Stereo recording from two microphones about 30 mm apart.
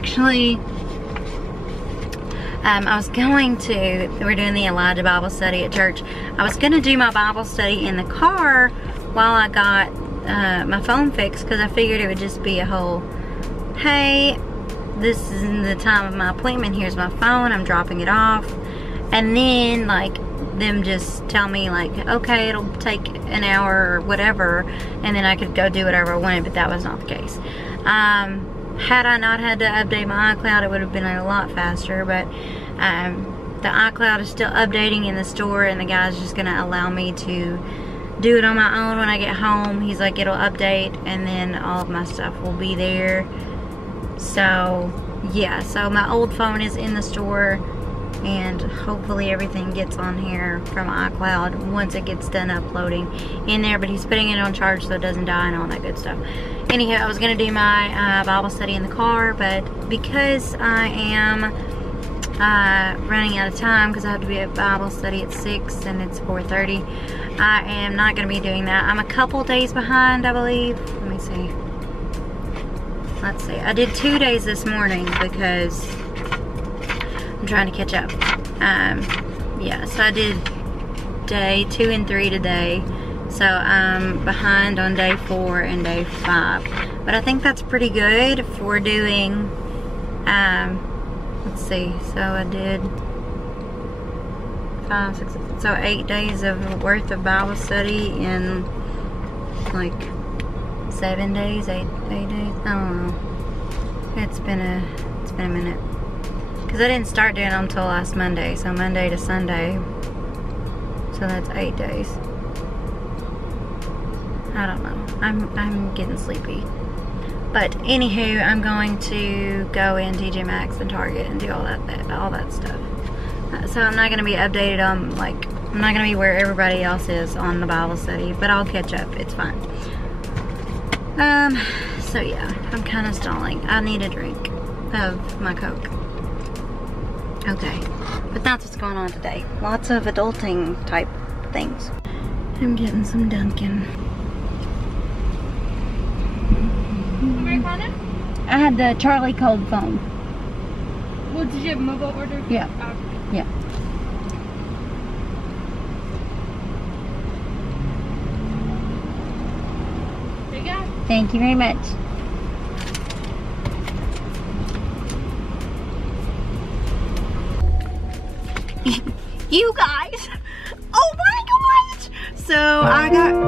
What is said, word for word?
Actually, um, I was going to, we're doing the Elijah Bible study at church. I was going to do my Bible study in the car while I got uh, my phone fixed, because I figured it would just be a whole, hey, this is the time of my appointment, here's my phone, I'm dropping it off. And then, like, them just tell me, like, okay, it'll take an hour or whatever, and then I could go do whatever I wanted, but that was not the case. Um, had I not had to update my iCloud, it would have been a lot faster, but um, the iCloud is still updating in the store, and the guy's just going to allow me to do it on my own when I get home. He's like, it'll update, and then all of my stuff will be there. So, yeah, so my old phone is in the store, and hopefully everything gets on here from iCloud once it gets done uploading in there, but he's putting it on charge so it doesn't die and all that good stuff. Anyhow, I was going to do my uh, Bible study in the car, but because I am uh, running out of time, because I have to be at Bible study at six and it's four thirty, I am not going to be doing that. I'm a couple days behind, I believe. Let me see. Let's see. I did two days this morning because I'm trying to catch up. Um, yeah, so I did day two and three today. So I'm behind on day four and day five. But I think that's pretty good for doing, um, let's see. So I did five, six, so eight days of worth of Bible study in like seven days, eight, eight days. I don't know. It's been a, it's been a minute. Because I didn't start doing them until last Monday, so Monday to Sunday. So that's eight days. I don't know. I'm I'm getting sleepy. But anywho, I'm going to go in T J Maxx and Target and do all that, that all that stuff. So I'm not going to be updated on, like, I'm not going to be where everybody else is on the Bible study, but I'll catch up. It's fine. Um. So yeah, I'm kind of stalling. I need a drink of my Coke. Okay, but that's what's going on today. Lots of adulting type things. I'm getting some Dunkin'. Americano? I had the Charlie cold foam. Well, did you have a mobile order? Yeah. Oh. Yeah. There you go. Thank you very much. You guys, oh my gosh, so I got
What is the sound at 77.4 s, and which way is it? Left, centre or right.
Speech, centre.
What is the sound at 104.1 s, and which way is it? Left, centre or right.
Speech, centre.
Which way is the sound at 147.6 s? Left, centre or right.
Right.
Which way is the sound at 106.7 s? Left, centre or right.
Centre.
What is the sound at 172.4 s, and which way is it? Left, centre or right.
Speech, centre.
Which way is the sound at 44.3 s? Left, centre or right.
Centre.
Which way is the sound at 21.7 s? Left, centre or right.
Centre.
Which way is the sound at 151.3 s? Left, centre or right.
Right.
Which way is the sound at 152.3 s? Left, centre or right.
Right.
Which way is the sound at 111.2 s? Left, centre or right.
Centre.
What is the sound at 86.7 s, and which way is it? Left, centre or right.
Speech, centre.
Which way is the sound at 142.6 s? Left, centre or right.
Centre.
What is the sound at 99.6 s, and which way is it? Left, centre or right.
Speech, centre.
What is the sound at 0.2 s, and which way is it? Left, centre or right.
Speech, centre.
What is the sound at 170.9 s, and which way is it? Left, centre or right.
Music, centre.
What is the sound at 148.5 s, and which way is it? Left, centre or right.
Speech, right.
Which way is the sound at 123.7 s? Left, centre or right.
Centre.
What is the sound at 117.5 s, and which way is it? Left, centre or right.
Speech, centre.